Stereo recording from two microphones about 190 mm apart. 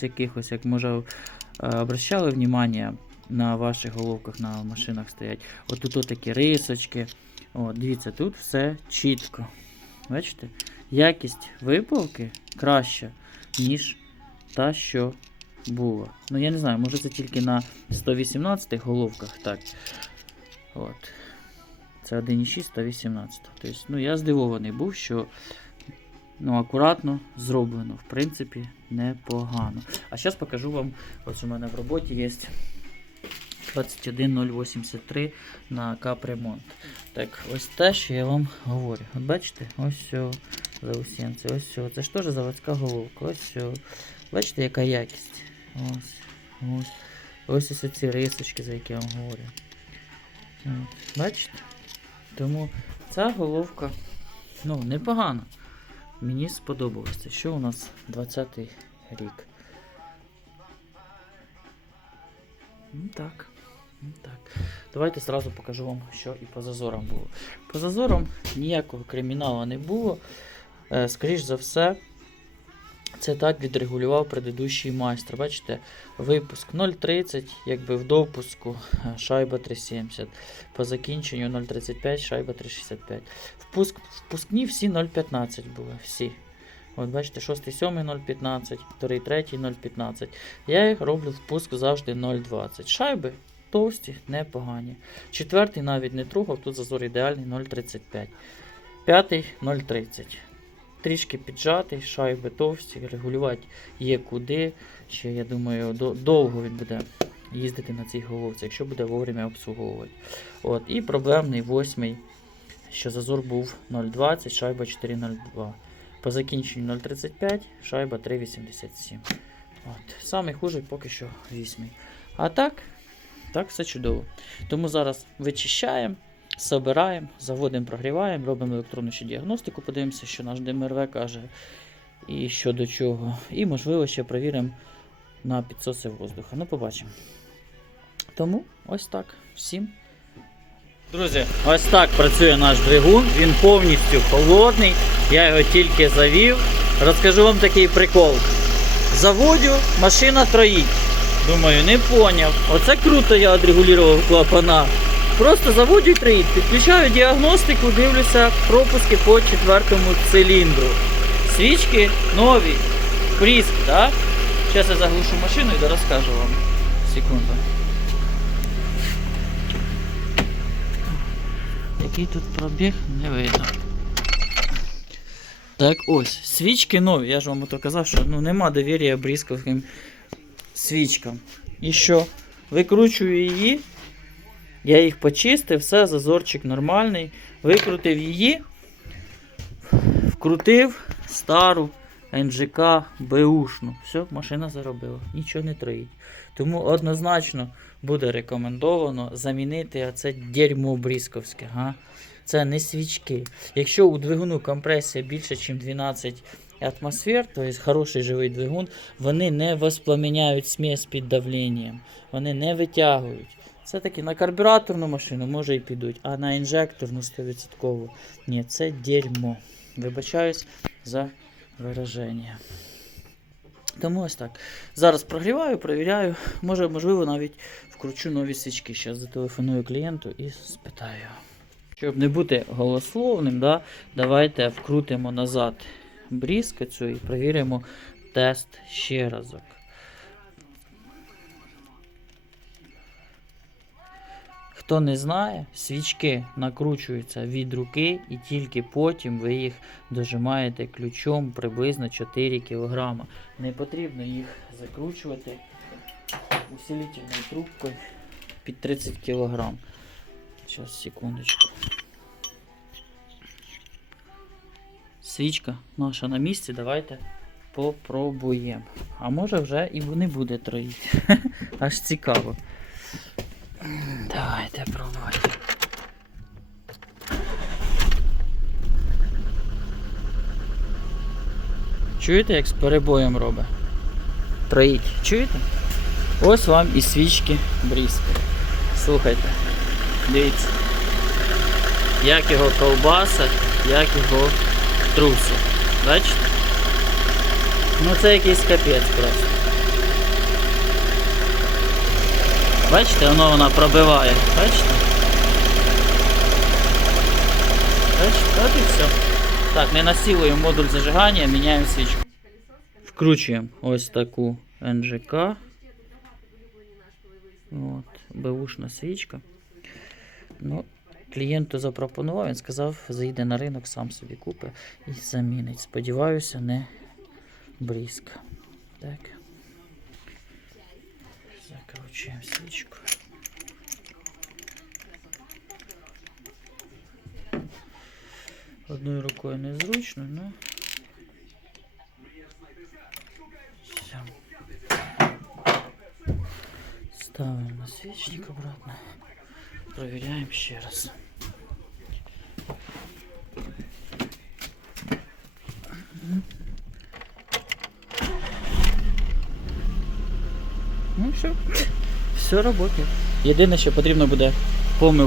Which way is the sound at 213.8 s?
15° right (ahead or behind).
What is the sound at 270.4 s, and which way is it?
Speech, 25° right (ahead or behind).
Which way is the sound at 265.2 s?
Centre (ahead or behind).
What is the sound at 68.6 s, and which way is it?
Speech, 5° left (ahead or behind).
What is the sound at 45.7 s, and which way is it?
Music, 5° left (ahead or behind).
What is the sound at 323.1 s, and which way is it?
Speech, 20° left (ahead or behind).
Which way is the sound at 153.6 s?
25° right (ahead or behind).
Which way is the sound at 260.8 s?
20° right (ahead or behind).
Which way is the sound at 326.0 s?
15° left (ahead or behind).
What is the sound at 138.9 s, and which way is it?
Speech, 10° right (ahead or behind).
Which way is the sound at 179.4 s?
20° right (ahead or behind).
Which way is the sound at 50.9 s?
10° left (ahead or behind).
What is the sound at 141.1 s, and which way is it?
Speech, centre (ahead or behind).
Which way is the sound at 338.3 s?
Centre (ahead or behind).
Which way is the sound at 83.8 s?
15° right (ahead or behind).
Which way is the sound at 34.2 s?
10° left (ahead or behind).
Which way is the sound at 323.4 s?
5° left (ahead or behind).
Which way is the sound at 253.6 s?
15° left (ahead or behind).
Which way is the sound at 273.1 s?
25° right (ahead or behind).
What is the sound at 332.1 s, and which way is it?
Speech, centre (ahead or behind).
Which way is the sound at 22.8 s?
5° left (ahead or behind).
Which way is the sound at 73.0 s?
5° left (ahead or behind).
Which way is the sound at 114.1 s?
10° left (ahead or behind).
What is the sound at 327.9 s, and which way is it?
Speech, 30° left (ahead or behind).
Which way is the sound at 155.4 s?
10° right (ahead or behind).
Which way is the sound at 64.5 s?
Centre (ahead or behind).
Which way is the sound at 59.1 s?
5° right (ahead or behind).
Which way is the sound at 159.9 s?
10° right (ahead or behind).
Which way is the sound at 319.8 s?
Centre (ahead or behind).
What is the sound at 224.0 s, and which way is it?
Speech, 10° right (ahead or behind).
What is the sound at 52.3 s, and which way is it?
Speech, centre (ahead or behind).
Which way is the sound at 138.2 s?
15° right (ahead or behind).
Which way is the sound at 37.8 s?
5° right (ahead or behind).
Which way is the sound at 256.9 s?
20° left (ahead or behind).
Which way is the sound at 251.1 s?
10° right (ahead or behind).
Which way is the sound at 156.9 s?
5° right (ahead or behind).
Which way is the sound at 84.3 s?
5° left (ahead or behind).